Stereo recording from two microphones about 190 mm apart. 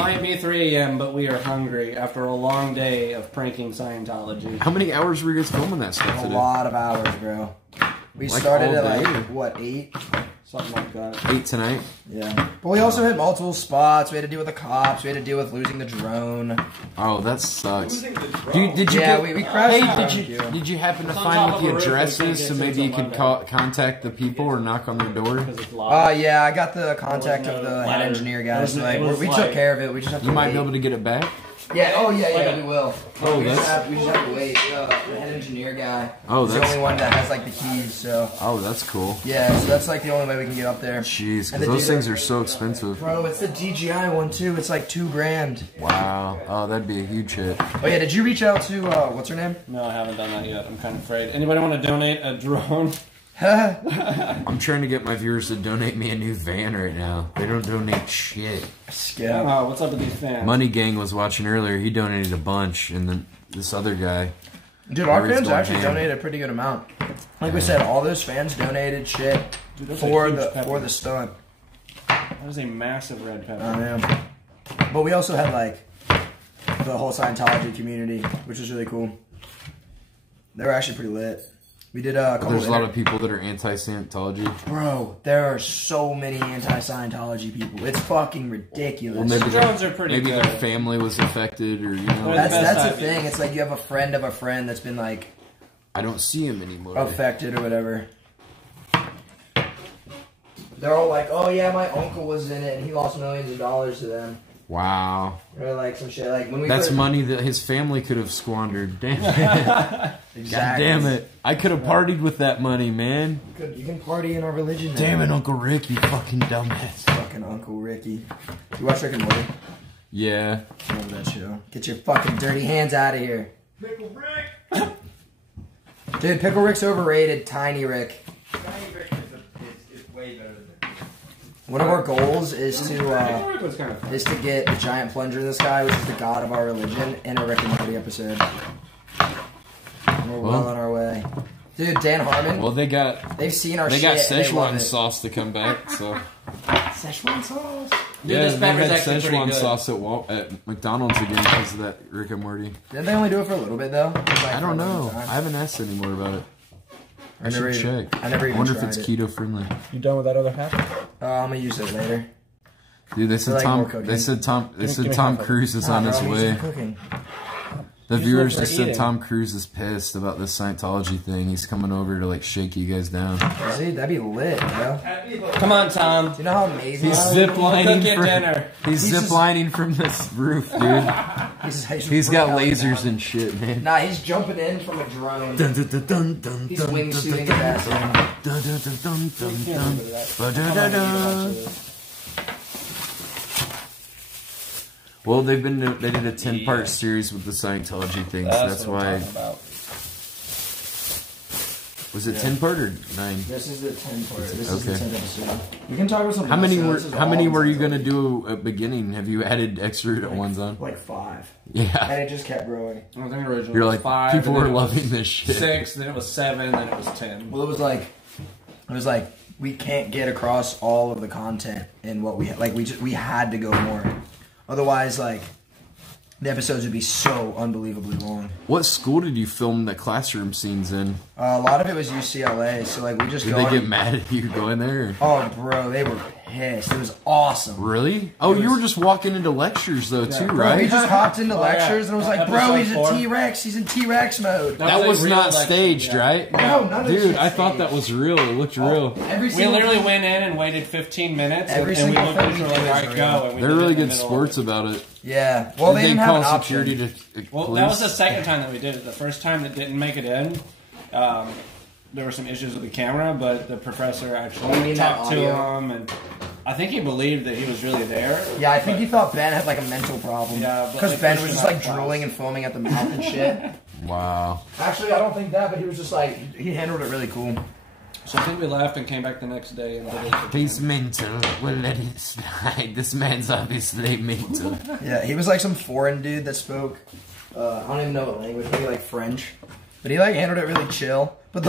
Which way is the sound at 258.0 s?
35° right (ahead or behind).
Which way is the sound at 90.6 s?
25° left (ahead or behind).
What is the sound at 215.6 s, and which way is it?
Speech, 25° right (ahead or behind).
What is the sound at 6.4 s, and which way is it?
Speech, 20° right (ahead or behind).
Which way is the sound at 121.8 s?
15° right (ahead or behind).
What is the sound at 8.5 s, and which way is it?
Speech, 20° right (ahead or behind).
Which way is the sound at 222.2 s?
Centre (ahead or behind).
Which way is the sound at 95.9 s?
20° left (ahead or behind).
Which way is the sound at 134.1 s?
15° right (ahead or behind).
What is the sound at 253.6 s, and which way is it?
Speech, 25° left (ahead or behind).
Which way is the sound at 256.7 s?
25° left (ahead or behind).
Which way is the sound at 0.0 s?
25° right (ahead or behind).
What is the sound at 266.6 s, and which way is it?
Speech, 35° right (ahead or behind).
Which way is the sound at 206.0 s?
25° left (ahead or behind).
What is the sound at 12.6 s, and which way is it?
Speech, 20° right (ahead or behind).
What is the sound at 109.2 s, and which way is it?
Speech, 30° right (ahead or behind).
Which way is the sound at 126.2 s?
15° right (ahead or behind).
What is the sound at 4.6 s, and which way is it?
Speech, 20° left (ahead or behind).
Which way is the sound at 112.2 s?
20° left (ahead or behind).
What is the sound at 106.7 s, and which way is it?
Speech, 15° left (ahead or behind).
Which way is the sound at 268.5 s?
15° left (ahead or behind).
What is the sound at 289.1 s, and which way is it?
Speech, 15° right (ahead or behind).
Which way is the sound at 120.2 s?
25° left (ahead or behind).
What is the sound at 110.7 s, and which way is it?
Speech, 15° left (ahead or behind).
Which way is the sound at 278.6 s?
30° right (ahead or behind).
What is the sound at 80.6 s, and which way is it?
Speech, centre (ahead or behind).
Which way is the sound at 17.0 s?
20° left (ahead or behind).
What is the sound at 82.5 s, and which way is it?
Speech, 20° left (ahead or behind).